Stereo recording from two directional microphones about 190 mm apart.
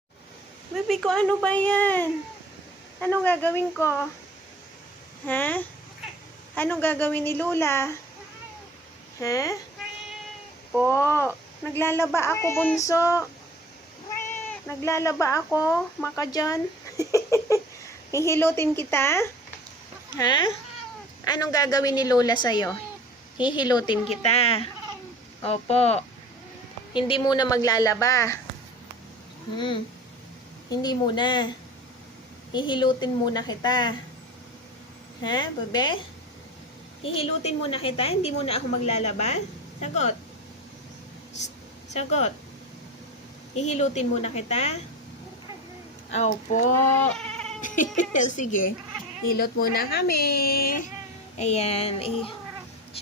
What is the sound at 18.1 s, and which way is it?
A woman's voice, 15° left (ahead or behind).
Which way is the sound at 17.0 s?
15° left (ahead or behind).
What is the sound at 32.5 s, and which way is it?
A woman's voice, 25° left (ahead or behind).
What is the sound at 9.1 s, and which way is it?
Speech, 15° left (ahead or behind).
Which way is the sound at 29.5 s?
25° left (ahead or behind).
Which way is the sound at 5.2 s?
10° left (ahead or behind).